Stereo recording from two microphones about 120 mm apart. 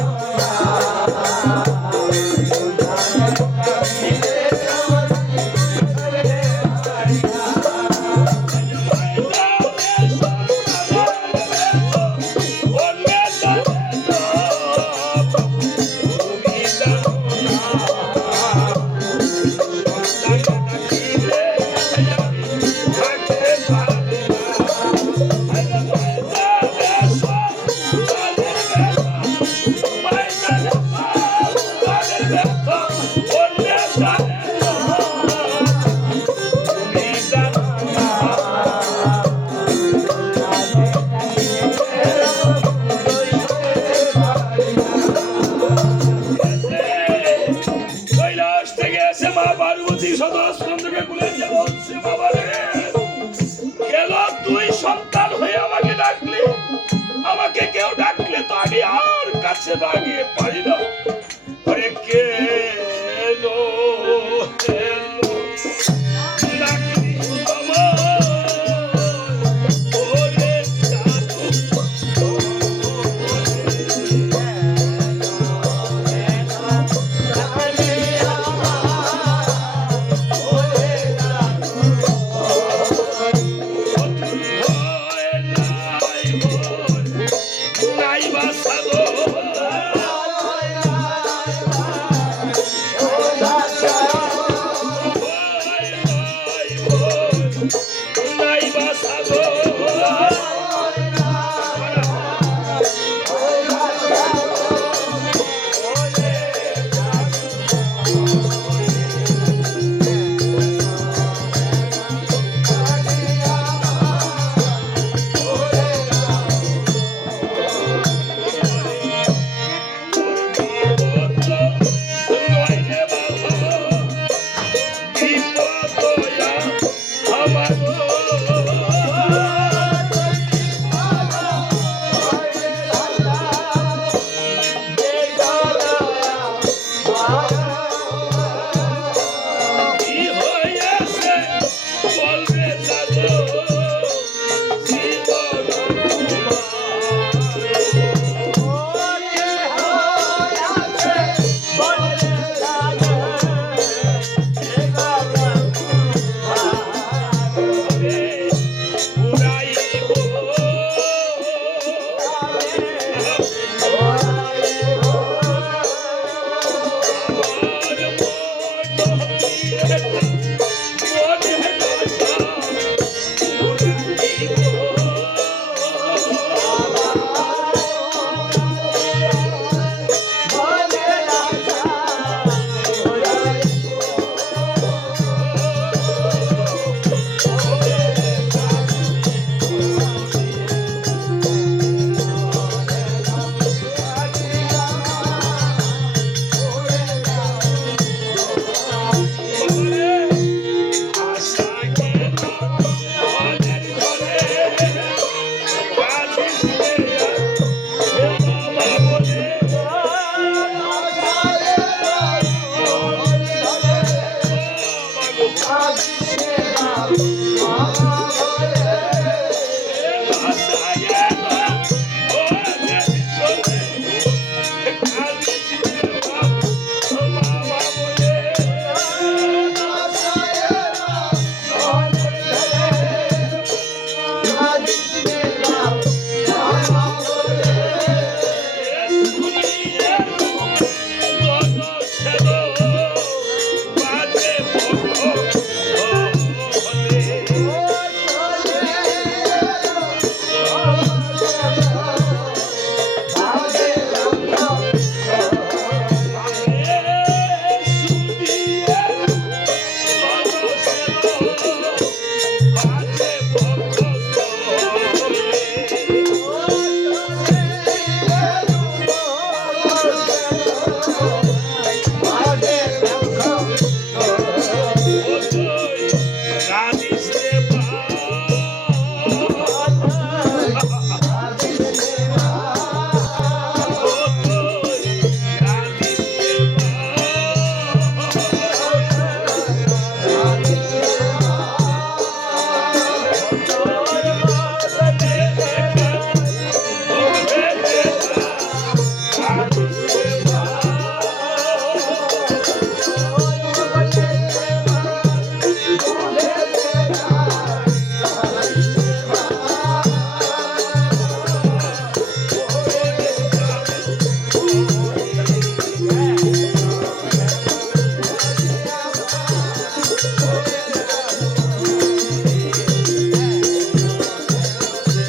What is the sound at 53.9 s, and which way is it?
Music, 25° left (ahead or behind).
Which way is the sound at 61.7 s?
25° left (ahead or behind).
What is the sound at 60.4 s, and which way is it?
Speech, 20° left (ahead or behind).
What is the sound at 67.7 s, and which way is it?
Music, 25° left (ahead or behind).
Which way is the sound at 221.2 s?
15° left (ahead or behind).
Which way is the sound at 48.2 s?
20° left (ahead or behind).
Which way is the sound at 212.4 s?
20° right (ahead or behind).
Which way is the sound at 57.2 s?
25° left (ahead or behind).